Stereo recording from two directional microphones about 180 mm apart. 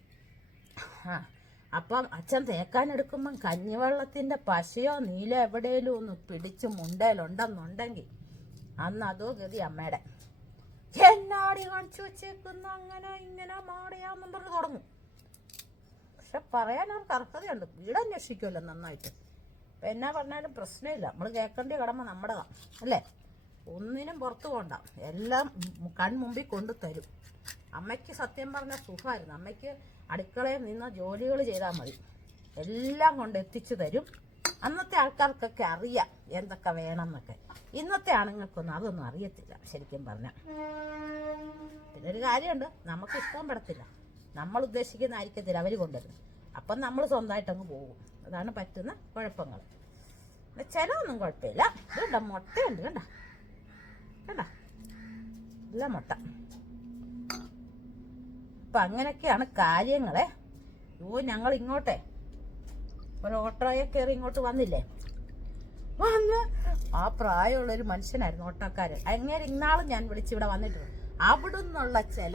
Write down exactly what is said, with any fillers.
ആ അപ്പം അച്ഛൻ തേക്കാനെടുക്കുമ്പം കഞ്ഞിവെള്ളത്തിൻ്റെ പശയോ നീല എവിടെയെങ്കിലും ഒന്ന് പിടിച്ച് മുണ്ടയിലുണ്ടെന്നുണ്ടെങ്കിൽ അന്ന് അതോ ഗതി അമ്മയുടെ. എന്നാടി കാണിച്ചു വെച്ചേക്കുന്ന അങ്ങനെ ഇങ്ങനെ മാടിയാന്നും പറഞ്ഞ് തുടങ്ങും. പക്ഷെ പറയാൻ അവർക്ക് അർഹതയുണ്ട്. വീടന്വേഷിക്കുമല്ലോ നന്നായിട്ട്. അപ്പം എന്നാ പറഞ്ഞാലും പ്രശ്നമില്ല. നമ്മൾ കേൾക്കേണ്ട കടമ നമ്മുടെതാണ് അല്ലേ? ഒന്നിനും പുറത്തു പോകണ്ട, എല്ലാം കൺമുമ്പിൽ കൊണ്ടു തരും. അമ്മയ്ക്ക് സത്യം പറഞ്ഞ സുഖമായിരുന്നു. അമ്മയ്ക്ക് അടുക്കളയിൽ നിന്ന് ജോലികൾ ചെയ്താൽ മതി, എല്ലാം കൊണ്ട് എത്തിച്ചു തരും. അന്നത്തെ ആൾക്കാർക്കൊക്കെ അറിയാം എന്തൊക്കെ വേണമെന്നൊക്കെ. ഇന്നത്തെ ആണുങ്ങൾക്കൊന്നും അതൊന്നും അറിയത്തില്ല ശരിക്കും പറഞ്ഞാൽ. പിന്നൊരു കാര്യമുണ്ട്, നമുക്ക് ഇഷ്ടം പെടത്തില്ല, നമ്മൾ ഉദ്ദേശിക്കുന്ന ആയിരിക്കത്തില്ല അവർ കൊണ്ടുവരുന്നത്. അപ്പം നമ്മൾ സ്വന്തമായിട്ടങ്ങ് പോകും. അതാണ് പറ്റുന്ന കുഴപ്പങ്ങൾ. ചിലവൊന്നും കുഴപ്പമില്ല. ഇതുണ്ട മുട്ടയുണ്ട്, കണ്ട കണ്ട ഇല്ല മുട്ട. അപ്പം അങ്ങനെയൊക്കെയാണ് കാര്യങ്ങളെ. ഓ ഞങ്ങൾ ഇങ്ങോട്ടെ ഒരു ഓട്ടോയെ കയറി ഇങ്ങോട്ട് വന്നില്ലേ, വന്ന് ആ പ്രായമുള്ളൊരു മനുഷ്യനായിരുന്നു ഓട്ടോക്കാരൻ. അങ്ങനെ ഇന്നാളും ഞാൻ വിളിച്ചിവിടെ വന്നിട്ടുണ്ട്. അവിടുന്നുള്ള ചില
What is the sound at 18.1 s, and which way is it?
A woman's voice, 15° right (ahead or behind).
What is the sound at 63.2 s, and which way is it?
A woman's voice, 10° right (ahead or behind).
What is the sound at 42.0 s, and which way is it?
A woman's voice, 15° right (ahead or behind).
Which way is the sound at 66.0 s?
10° right (ahead or behind).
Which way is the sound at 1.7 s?
15° right (ahead or behind).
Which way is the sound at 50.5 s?
15° right (ahead or behind).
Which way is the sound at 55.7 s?
15° right (ahead or behind).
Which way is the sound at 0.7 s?
15° right (ahead or behind).